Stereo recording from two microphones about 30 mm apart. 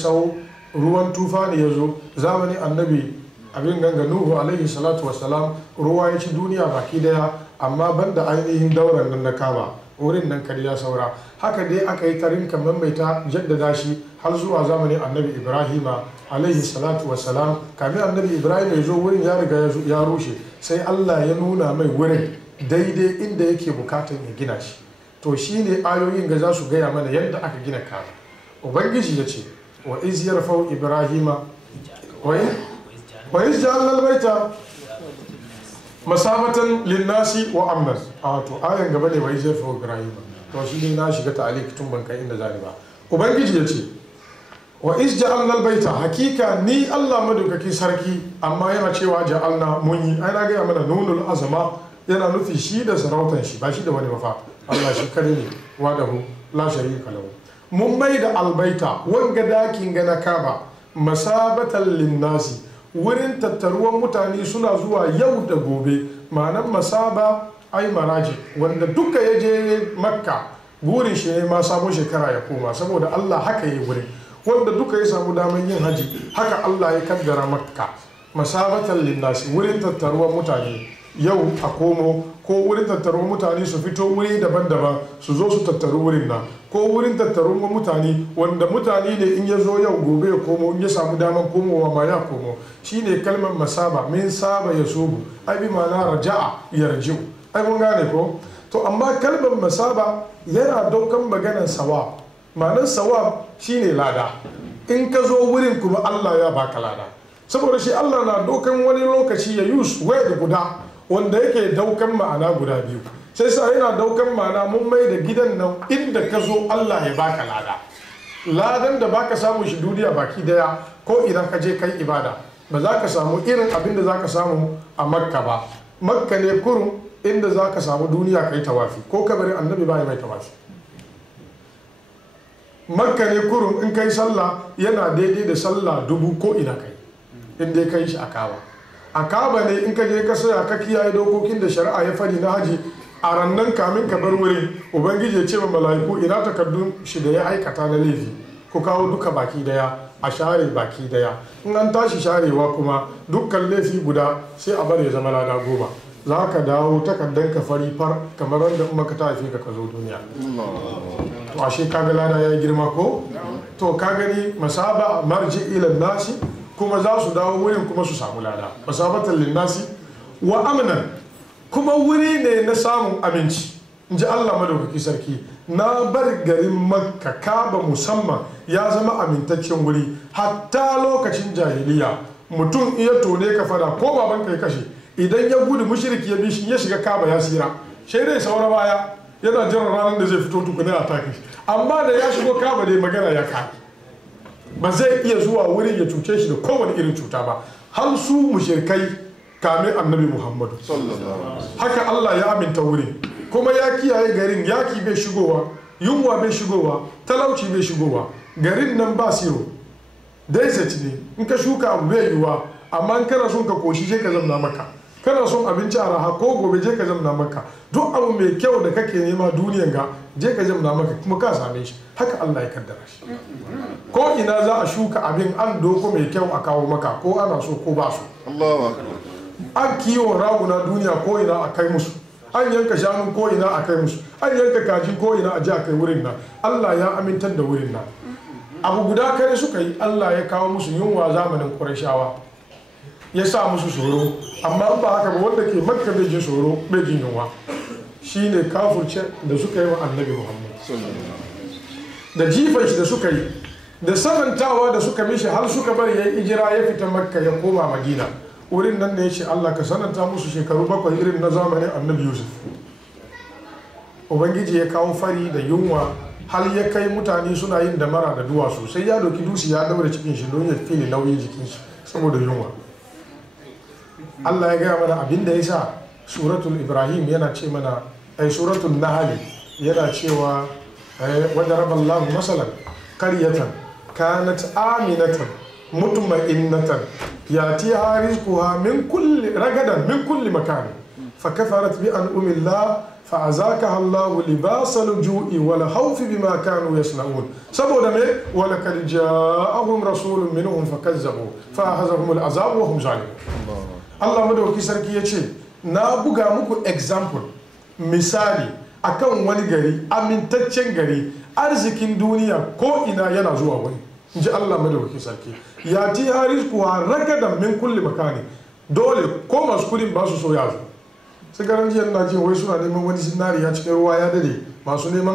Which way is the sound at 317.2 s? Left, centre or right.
Centre.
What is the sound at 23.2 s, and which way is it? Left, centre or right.
A man's voice, centre.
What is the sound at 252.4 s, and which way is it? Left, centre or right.
A man's voice, centre.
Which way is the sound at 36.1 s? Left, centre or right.
Centre.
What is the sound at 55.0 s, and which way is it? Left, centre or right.
A man's voice, centre.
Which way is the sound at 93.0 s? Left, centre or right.
Centre.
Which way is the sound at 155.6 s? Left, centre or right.
Centre.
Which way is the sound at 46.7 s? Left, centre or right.
Centre.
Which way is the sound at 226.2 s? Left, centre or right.
Centre.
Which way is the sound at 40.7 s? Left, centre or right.
Left.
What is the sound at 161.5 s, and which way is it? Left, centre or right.
Speech, centre.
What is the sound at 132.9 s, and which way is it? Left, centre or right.
A man's voice, centre.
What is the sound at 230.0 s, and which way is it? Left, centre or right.
A man's voice, centre.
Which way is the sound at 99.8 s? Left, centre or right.
Centre.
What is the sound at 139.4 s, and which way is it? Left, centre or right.
A man's voice, centre.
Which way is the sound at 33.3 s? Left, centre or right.
Centre.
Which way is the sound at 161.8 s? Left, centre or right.
Centre.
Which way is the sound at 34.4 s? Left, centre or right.
Centre.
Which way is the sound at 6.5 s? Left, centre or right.
Centre.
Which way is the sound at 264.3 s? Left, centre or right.
Centre.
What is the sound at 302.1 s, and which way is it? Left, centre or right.
A man's voice, centre.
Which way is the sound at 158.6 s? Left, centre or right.
Centre.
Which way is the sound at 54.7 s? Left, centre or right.
Centre.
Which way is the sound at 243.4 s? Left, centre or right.
Centre.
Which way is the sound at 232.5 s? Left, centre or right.
Centre.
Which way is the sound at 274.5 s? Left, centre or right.
Centre.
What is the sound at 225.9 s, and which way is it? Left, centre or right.
Speech, centre.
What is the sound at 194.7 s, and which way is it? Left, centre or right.
A man's voice, centre.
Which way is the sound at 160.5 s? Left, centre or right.
Left.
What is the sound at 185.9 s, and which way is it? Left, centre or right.
A man's voice, centre.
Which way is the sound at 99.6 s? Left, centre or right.
Centre.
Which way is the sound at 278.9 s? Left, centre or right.
Centre.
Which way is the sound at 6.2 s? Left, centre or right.
Centre.